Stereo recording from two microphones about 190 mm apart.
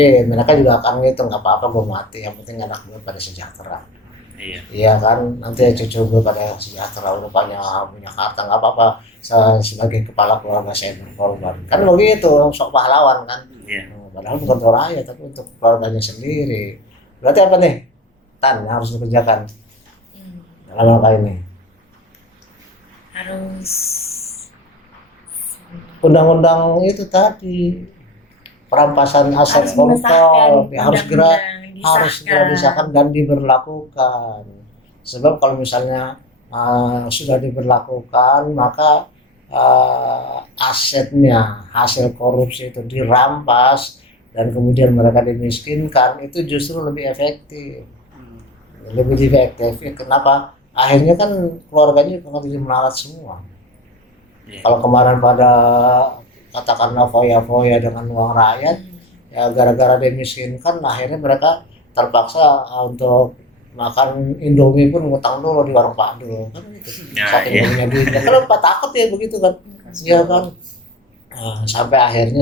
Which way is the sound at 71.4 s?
30° left (ahead or behind).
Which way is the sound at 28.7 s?
30° left (ahead or behind).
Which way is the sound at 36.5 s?
25° left (ahead or behind).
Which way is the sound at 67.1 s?
Centre (ahead or behind).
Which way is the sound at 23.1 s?
30° left (ahead or behind).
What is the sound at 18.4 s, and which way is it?
A man's voice, 35° left (ahead or behind).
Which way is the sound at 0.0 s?
30° left (ahead or behind).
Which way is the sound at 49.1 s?
30° left (ahead or behind).